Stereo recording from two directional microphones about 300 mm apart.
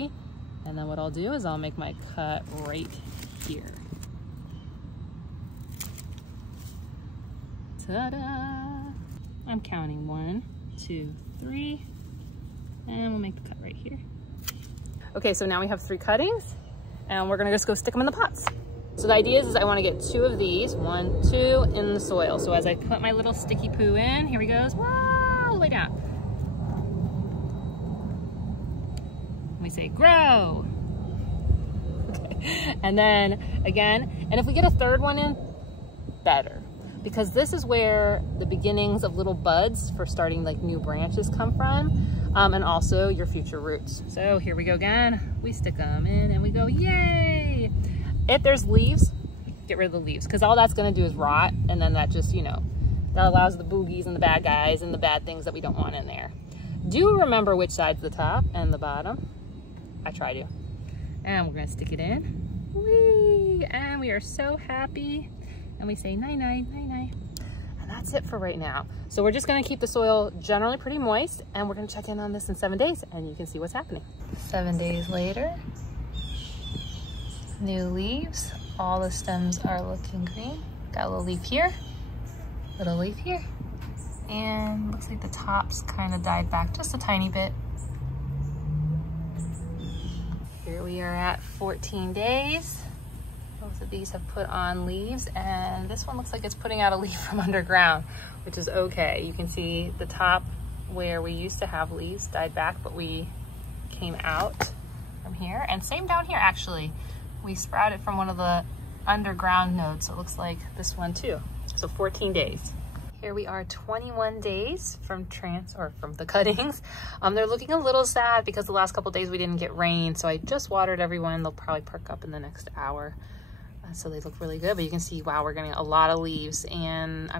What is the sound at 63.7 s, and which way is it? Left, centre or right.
Speech, left.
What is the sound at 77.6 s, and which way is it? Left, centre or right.
Speech, centre.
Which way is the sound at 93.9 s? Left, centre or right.
Centre.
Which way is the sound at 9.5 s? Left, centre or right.
Left.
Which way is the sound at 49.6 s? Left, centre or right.
Left.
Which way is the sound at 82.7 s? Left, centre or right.
Centre.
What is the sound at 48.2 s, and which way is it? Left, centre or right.
Speech, centre.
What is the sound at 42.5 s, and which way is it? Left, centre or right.
Speech, centre.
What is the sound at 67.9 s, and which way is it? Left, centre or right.
Speech, centre.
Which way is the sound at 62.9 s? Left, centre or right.
Left.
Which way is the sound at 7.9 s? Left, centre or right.
Left.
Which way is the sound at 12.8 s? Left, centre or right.
Left.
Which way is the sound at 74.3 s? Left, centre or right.
Centre.